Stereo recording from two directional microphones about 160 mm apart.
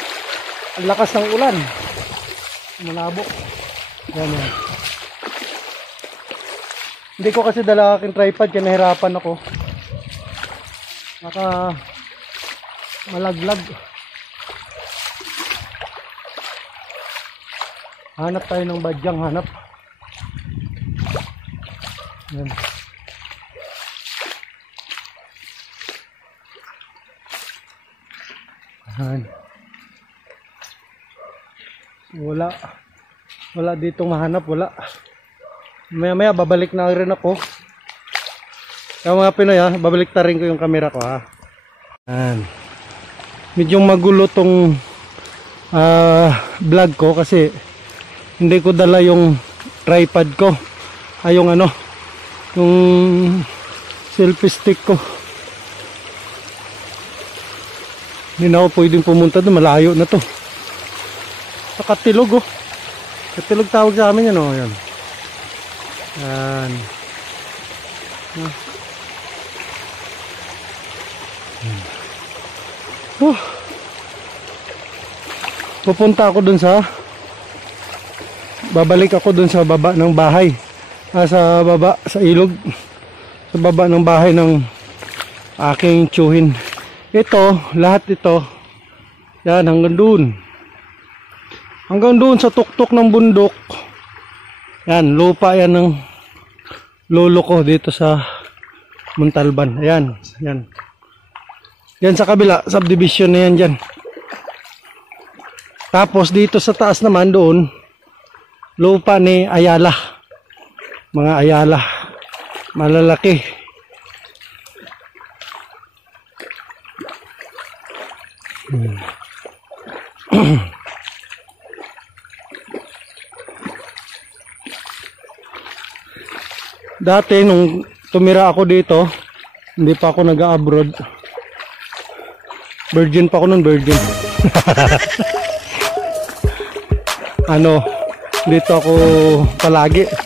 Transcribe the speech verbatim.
Ang lakas ng ulan. Malabo. Ganyan. Hindi ko kasi dala aking tripod kaya nahirapan ako. Baka malaglag. Hanap tayo ng badyang, hanap. Yan. Yan. Wala. Wala dito mahanap, wala. Maya maya babalik na rin ako. Kaya mga Pinoy ha, babalik ta rin ko yung camera ko ha. Yan. Medyo magulo tong uh, vlog ko kasi hindi ko dala yung tripod ko. Ay yung ano, yung selfie stick ko. Hindi na ako pwedeng pumunta doon, malayo na to. Sa Katilog oh. Katilog tawag sa amin yan oh. Yan. Yan. Oh. Pupunta ako dun sa babalik ako dun sa baba ng bahay. Ah, sa baba, sa ilog. Sa baba ng bahay ng aking tiyuhin. Ito, lahat ito. Yan, hanggang dun. Hanggang dun sa tuktok ng bundok. Yan, lupa yan ng lolo ko dito sa Montalban. Ayan, yan. Yan sa kabila, subdivision na yan dyan. Tapos dito sa taas naman doon, lupa ni Ayala. Mga Ayala. Malalaki. Hmm. Dati nung tumira ako dito, hindi pa ako nag-abroad. Virgin pa ako nun, virgin. Ano, dito ako palagi.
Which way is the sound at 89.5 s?
Centre (ahead or behind).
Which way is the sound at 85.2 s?
5° right (ahead or behind).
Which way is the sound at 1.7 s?
10° left (ahead or behind).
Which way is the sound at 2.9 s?
20° left (ahead or behind).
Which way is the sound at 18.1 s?
15° left (ahead or behind).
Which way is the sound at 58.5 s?
10° right (ahead or behind).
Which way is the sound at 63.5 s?
5° left (ahead or behind).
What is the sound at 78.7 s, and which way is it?
Speech, 20° right (ahead or behind).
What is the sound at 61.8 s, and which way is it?
Speech, centre (ahead or behind).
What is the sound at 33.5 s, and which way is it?
A man's voice, centre (ahead or behind).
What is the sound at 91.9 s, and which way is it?
Speech, centre (ahead or behind).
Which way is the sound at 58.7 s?
25° right (ahead or behind).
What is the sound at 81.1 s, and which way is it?
Speech, 25° right (ahead or behind).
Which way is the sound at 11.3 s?
15° left (ahead or behind).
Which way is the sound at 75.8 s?
20° right (ahead or behind).